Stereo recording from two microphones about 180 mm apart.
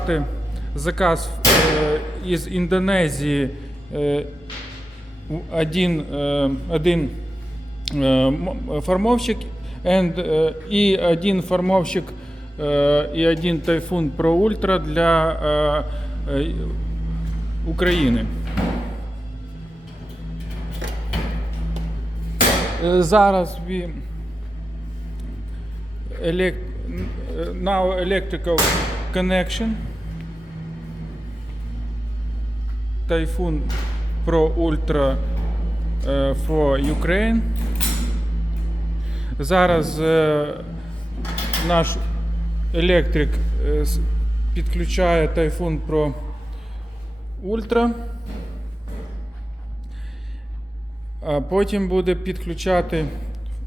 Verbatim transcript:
Заказ із Індонезії, один, один формовщик і один формовщик і один Typhoon Pro Ultra для України. Зараз we elect, now electrical connection Typhoon Pro Ultra uh, for Ukraine. Зараз uh, наш електрик uh, підключає Typhoon Pro Ultra. А потім буде підключати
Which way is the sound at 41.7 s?
10° left (ahead or behind).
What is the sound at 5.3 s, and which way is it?
Speech, 5° left (ahead or behind).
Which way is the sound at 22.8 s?
25° right (ahead or behind).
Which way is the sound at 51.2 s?
Centre (ahead or behind).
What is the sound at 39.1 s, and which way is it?
A man's voice, 5° right (ahead or behind).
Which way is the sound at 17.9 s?
Centre (ahead or behind).